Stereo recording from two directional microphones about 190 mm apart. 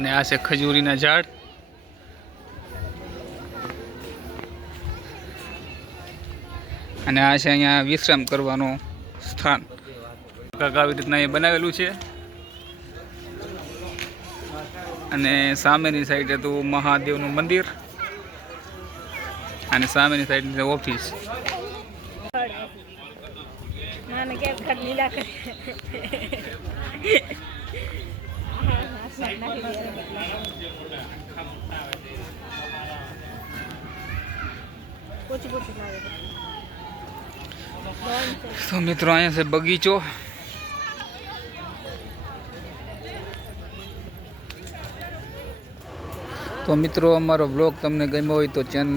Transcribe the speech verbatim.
ને આ છે ખજૂરીના ઝાડ. અને આ છે અહીંયા વિશ્રામ કરવાનું સ્થાન. આવી રીતના એ બનાવેલું છે. અને સામેની સાઈડ હતું મહાદેવનું મંદિર અને સામેની સાઈડ ઓફિસ. તો મિત્રો અહીંયા છે બગીચો. તો મિત્રો અમારો બ્લોગ તમને ગમ્યો હોય તો ચેનલ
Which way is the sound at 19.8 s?
Centre (ahead or behind).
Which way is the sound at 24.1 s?
45° right (ahead or behind).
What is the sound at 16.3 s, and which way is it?
Speech, 5° right (ahead or behind).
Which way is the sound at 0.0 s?
Centre (ahead or behind).